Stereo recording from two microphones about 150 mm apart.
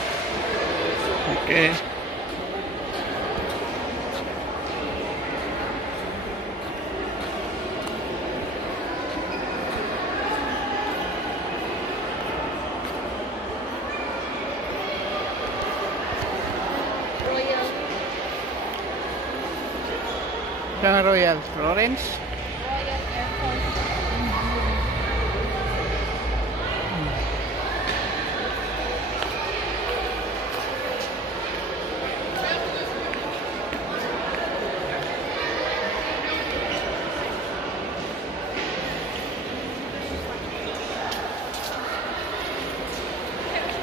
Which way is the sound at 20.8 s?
20° right (ahead or behind).